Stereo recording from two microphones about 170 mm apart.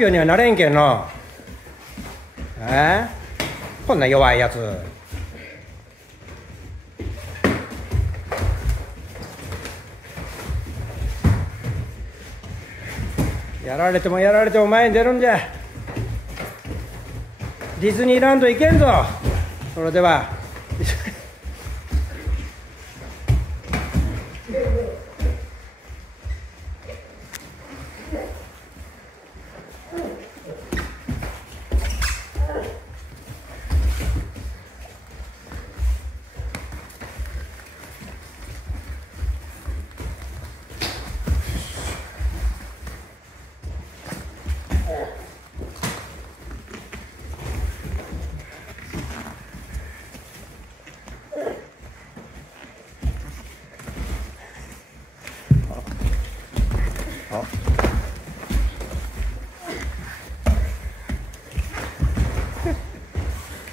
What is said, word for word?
にはなれんけんの。えー、こんな弱いやつ。やられてもやられても前に出るんじゃ。ディズニーランド行けんぞ。それでは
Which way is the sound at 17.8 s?
5° left (ahead or behind).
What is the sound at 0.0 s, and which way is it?
A man's voice, 5° left (ahead or behind).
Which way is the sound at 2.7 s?
5° left (ahead or behind).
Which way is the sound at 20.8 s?
5° left (ahead or behind).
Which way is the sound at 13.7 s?
5° left (ahead or behind).